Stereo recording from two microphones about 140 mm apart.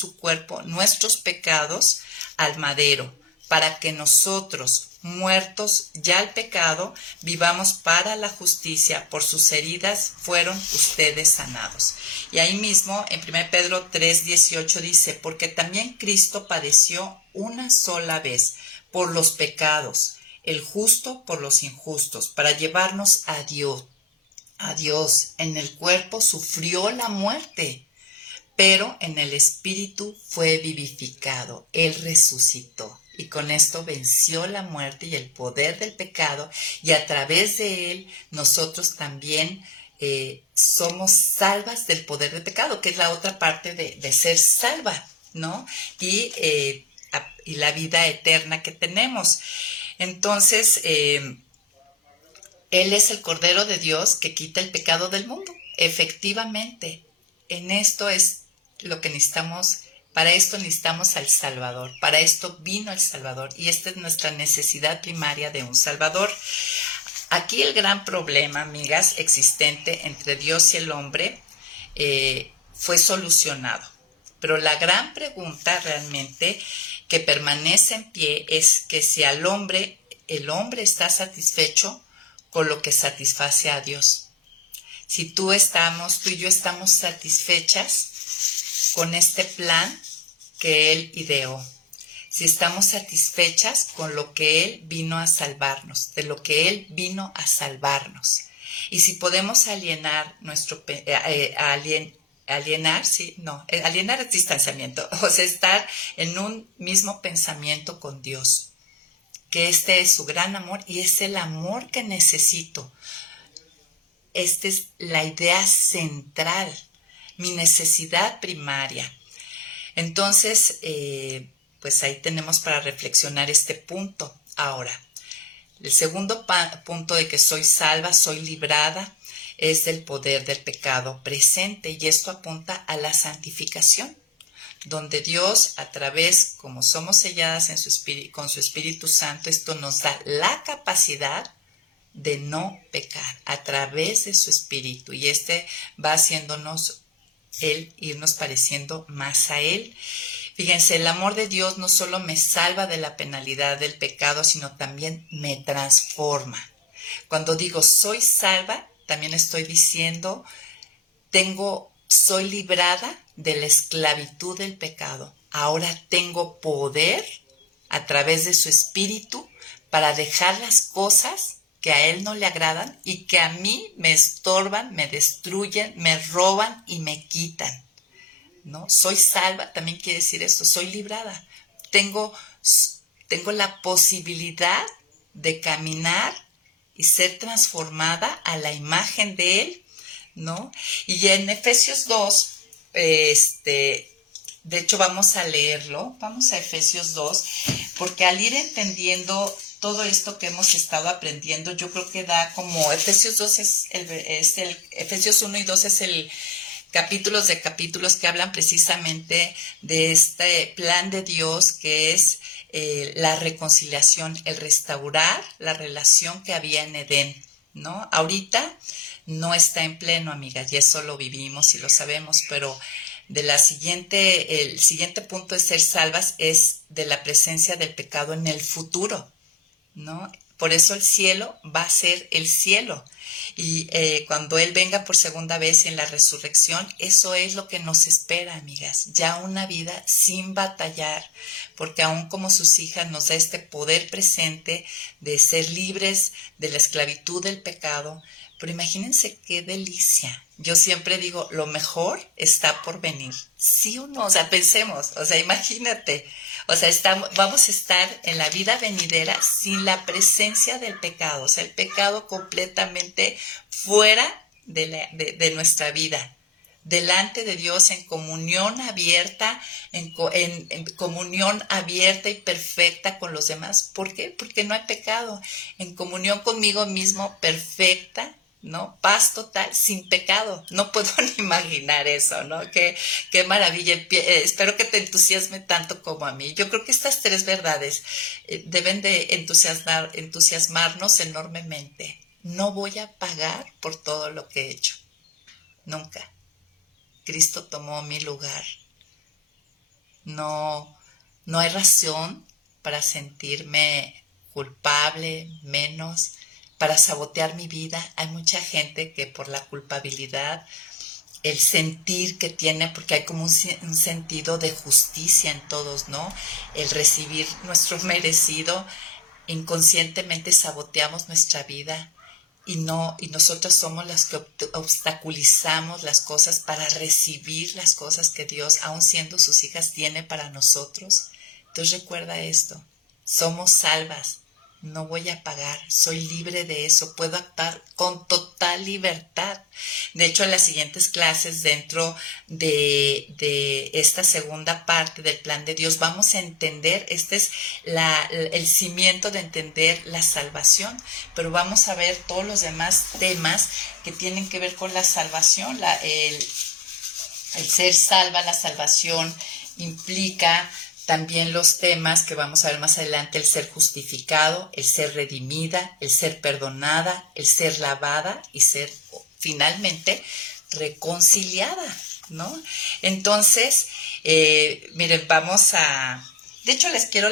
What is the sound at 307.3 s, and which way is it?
Speech, 15° right (ahead or behind).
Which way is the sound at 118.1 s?
15° right (ahead or behind).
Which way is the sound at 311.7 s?
15° right (ahead or behind).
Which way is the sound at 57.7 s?
15° right (ahead or behind).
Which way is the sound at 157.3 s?
15° right (ahead or behind).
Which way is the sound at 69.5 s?
15° right (ahead or behind).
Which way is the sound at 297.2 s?
15° right (ahead or behind).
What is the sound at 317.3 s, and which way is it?
Speech, 20° right (ahead or behind).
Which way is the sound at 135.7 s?
15° right (ahead or behind).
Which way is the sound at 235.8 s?
10° right (ahead or behind).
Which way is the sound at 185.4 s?
20° right (ahead or behind).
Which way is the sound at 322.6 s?
15° right (ahead or behind).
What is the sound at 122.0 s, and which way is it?
Speech, 15° right (ahead or behind).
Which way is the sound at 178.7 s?
15° right (ahead or behind).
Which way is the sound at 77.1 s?
15° right (ahead or behind).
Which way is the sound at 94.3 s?
15° right (ahead or behind).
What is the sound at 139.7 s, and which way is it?
Speech, 15° right (ahead or behind).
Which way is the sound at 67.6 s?
10° right (ahead or behind).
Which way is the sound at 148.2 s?
15° right (ahead or behind).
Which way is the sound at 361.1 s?
20° right (ahead or behind).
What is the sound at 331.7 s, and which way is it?
Speech, 15° right (ahead or behind).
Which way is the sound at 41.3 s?
20° right (ahead or behind).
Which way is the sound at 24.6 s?
15° right (ahead or behind).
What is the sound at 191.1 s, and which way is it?
Speech, 15° right (ahead or behind).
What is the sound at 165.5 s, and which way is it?
A woman's voice, 15° right (ahead or behind).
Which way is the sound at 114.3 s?
15° right (ahead or behind).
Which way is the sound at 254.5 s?
15° right (ahead or behind).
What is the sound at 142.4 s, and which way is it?
Speech, 10° right (ahead or behind).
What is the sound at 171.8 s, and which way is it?
A woman's voice, 15° right (ahead or behind).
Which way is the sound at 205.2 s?
10° right (ahead or behind).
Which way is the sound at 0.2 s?
15° right (ahead or behind).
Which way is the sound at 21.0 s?
15° right (ahead or behind).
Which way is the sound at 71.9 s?
15° right (ahead or behind).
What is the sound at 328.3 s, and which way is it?
Speech, 15° right (ahead or behind).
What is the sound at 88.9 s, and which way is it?
Speech, 15° right (ahead or behind).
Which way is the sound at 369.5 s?
15° right (ahead or behind).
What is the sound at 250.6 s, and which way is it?
Speech, 15° right (ahead or behind).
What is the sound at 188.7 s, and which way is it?
Speech, 15° right (ahead or behind).